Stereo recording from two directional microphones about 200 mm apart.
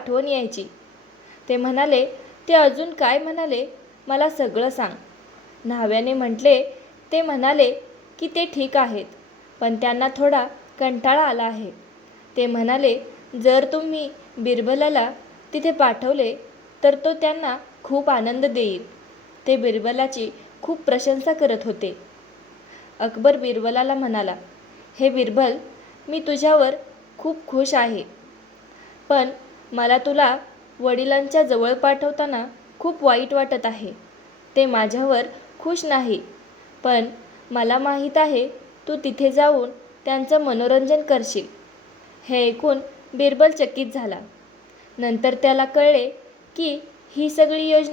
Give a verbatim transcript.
आठवण यायची. ते म्हणाले, ते अजून काय म्हणाले? मला सगळं सांग. न्हाव्याने म्हटले, ते म्हणाले की ते ठीक आहेत, पण त्यांना थोडा कंटाळा आला आहे. ते म्हणाले, जर तुम्ही बिरबलाला तिथे पाठवले तर तो त्यांना खूप आनंद देईल. ते बिरबलाची खूप प्रशंसा करत होते. अकबर बिरबलाला म्हणाला, हे बिरबल, मी तुझ्यावर खूप खुश आहे, पण मला तुला वडिलांच्या जवळ पाठवताना खूप वाईट वाटत आहे. ते माझ्यावर खुश नाही, पण मला माहीत आहे तू तिथे जाऊन त्यांचं मनोरंजन करशील. हे ऐकून बिरबल चकित झाला. नंतर त्याला कळले की ही सगळी योजना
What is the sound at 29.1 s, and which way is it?
A woman's voice, 35° left (ahead or behind).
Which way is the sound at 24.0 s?
35° left (ahead or behind).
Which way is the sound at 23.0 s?
35° left (ahead or behind).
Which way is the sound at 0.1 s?
35° left (ahead or behind).